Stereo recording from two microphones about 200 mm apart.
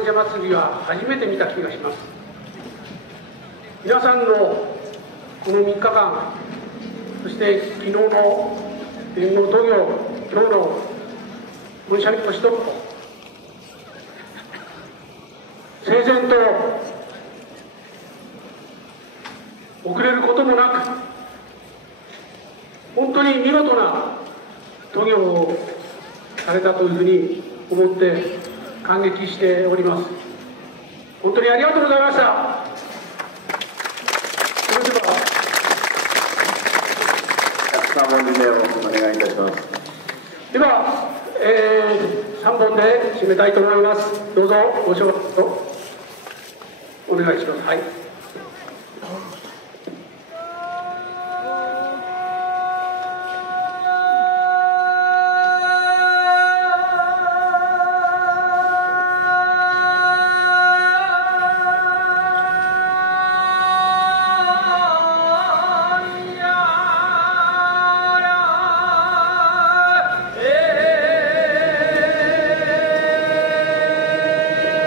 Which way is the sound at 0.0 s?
65° right (ahead or behind).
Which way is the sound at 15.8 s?
65° right (ahead or behind).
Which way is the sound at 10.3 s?
65° right (ahead or behind).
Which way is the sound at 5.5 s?
65° right (ahead or behind).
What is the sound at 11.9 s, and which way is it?
A man's voice, 65° right (ahead or behind).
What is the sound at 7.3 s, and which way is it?
A man's voice, 65° right (ahead or behind).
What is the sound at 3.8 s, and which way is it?
A man's voice, 65° right (ahead or behind).